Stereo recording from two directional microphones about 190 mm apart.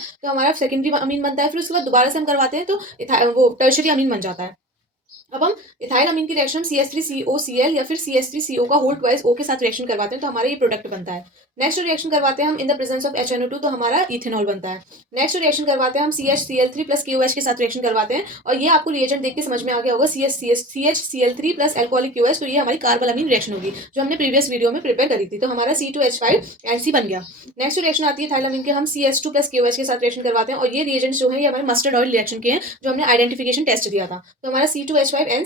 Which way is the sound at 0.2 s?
45° right (ahead or behind).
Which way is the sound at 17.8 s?
45° right (ahead or behind).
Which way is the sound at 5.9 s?
45° right (ahead or behind).